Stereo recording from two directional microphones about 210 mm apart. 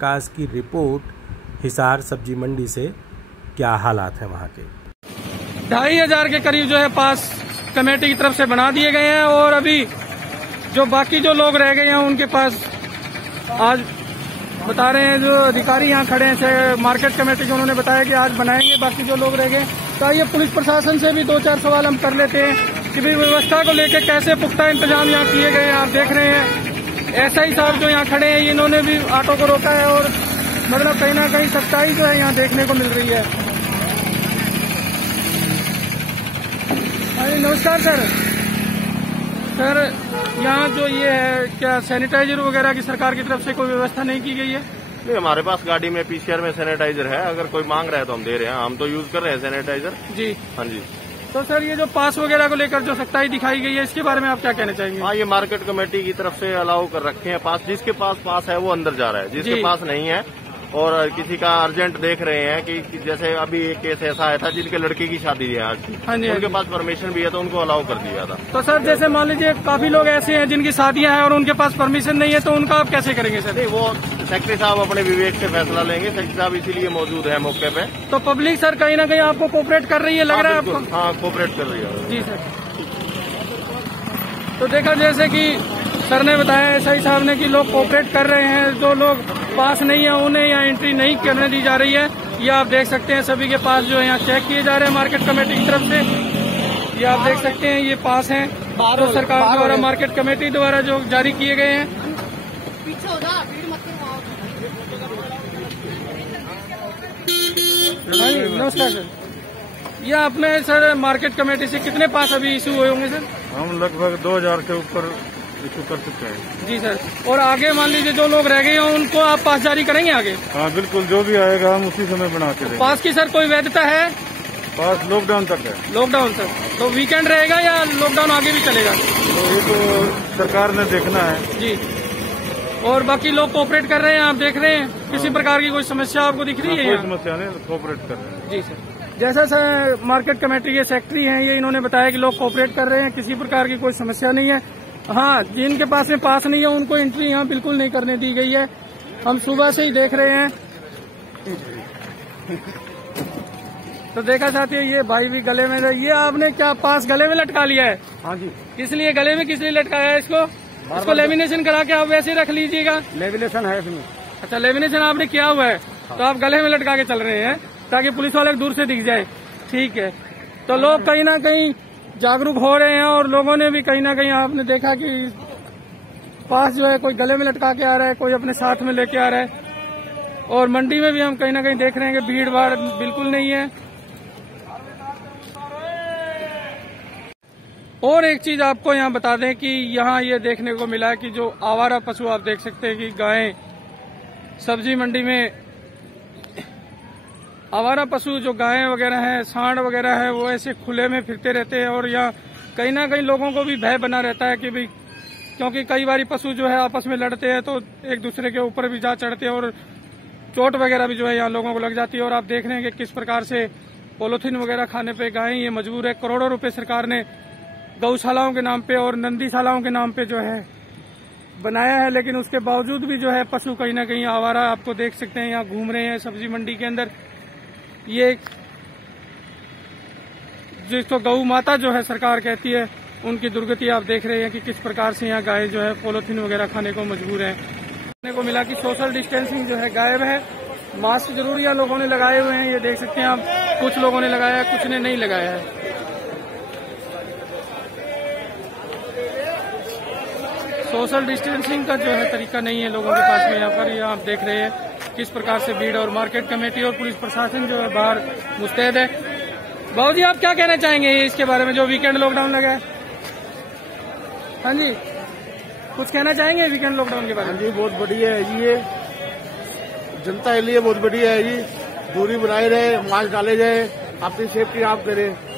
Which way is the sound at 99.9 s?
Centre (ahead or behind).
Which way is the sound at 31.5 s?
10° right (ahead or behind).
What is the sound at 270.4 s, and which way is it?
A man's voice, centre (ahead or behind).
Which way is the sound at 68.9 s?
10° left (ahead or behind).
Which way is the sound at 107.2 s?
50° right (ahead or behind).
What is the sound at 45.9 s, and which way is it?
Speech, 5° left (ahead or behind).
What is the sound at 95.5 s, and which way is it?
Speech, 25° right (ahead or behind).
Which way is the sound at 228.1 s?
5° right (ahead or behind).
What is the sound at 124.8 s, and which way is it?
A man's voice, 10° left (ahead or behind).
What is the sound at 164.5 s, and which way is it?
A man's voice, 5° right (ahead or behind).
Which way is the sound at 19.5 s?
15° right (ahead or behind).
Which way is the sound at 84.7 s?
5° left (ahead or behind).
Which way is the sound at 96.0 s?
30° right (ahead or behind).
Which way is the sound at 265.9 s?
10° right (ahead or behind).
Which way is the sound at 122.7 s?
Centre (ahead or behind).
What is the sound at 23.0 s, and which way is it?
Speech, 10° right (ahead or behind).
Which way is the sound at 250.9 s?
Centre (ahead or behind).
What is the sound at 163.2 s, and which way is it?
Speech, 10° left (ahead or behind).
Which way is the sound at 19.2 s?
30° right (ahead or behind).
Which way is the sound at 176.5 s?
15° right (ahead or behind).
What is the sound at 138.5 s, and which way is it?
Speech, centre (ahead or behind).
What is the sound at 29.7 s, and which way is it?
Speech, 25° right (ahead or behind).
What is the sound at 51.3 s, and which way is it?
Speech, 10° left (ahead or behind).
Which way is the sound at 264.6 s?
15° right (ahead or behind).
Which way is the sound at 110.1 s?
Centre (ahead or behind).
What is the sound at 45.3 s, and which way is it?
Speech, centre (ahead or behind).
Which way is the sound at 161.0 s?
5° right (ahead or behind).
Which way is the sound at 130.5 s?
5° left (ahead or behind).